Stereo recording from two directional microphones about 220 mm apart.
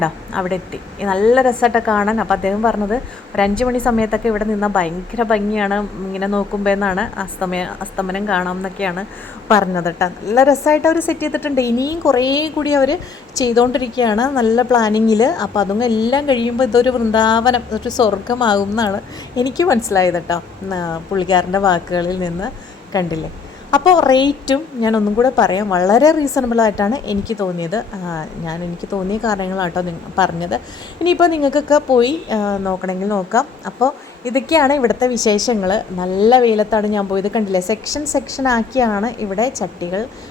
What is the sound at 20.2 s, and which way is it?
A woman's voice, 15° left (ahead or behind).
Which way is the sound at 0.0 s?
5° left (ahead or behind).